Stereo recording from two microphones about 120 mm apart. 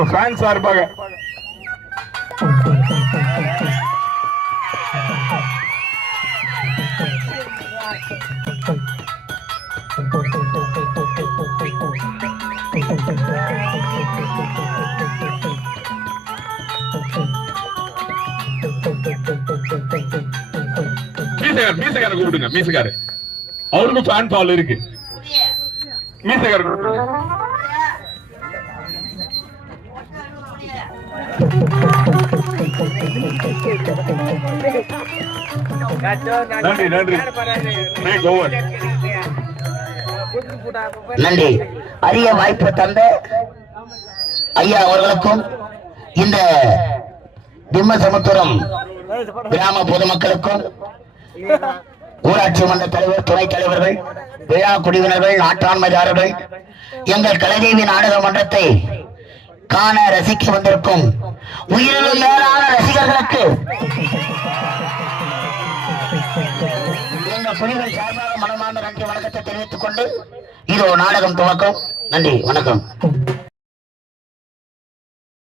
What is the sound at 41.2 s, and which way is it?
A man's voice, centre (ahead or behind).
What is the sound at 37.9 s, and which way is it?
Speech, 5° right (ahead or behind).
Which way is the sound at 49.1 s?
20° left (ahead or behind).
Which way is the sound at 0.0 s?
Centre (ahead or behind).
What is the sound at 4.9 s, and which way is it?
Music, 5° right (ahead or behind).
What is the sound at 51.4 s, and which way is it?
A man's voice, 25° left (ahead or behind).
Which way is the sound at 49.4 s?
Centre (ahead or behind).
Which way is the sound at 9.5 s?
Centre (ahead or behind).